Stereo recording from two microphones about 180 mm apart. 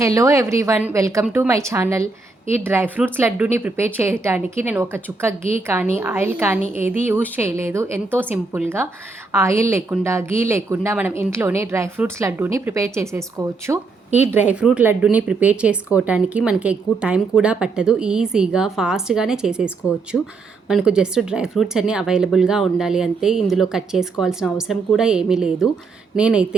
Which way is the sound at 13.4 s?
15° right (ahead or behind).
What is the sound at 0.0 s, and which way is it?
Speech, 15° right (ahead or behind).